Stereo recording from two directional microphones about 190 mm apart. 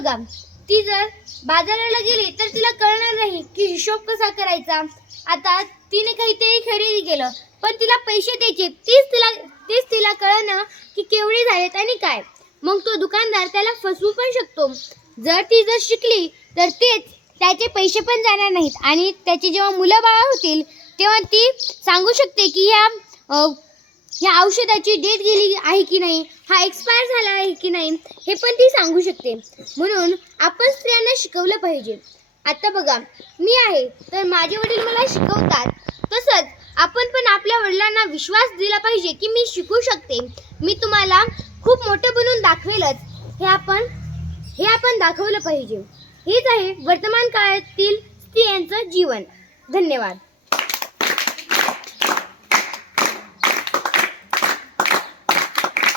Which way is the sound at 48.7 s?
10° right (ahead or behind).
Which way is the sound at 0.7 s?
15° right (ahead or behind).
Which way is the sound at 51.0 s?
25° left (ahead or behind).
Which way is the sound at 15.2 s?
5° right (ahead or behind).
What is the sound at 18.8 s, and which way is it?
A woman's voice, centre (ahead or behind).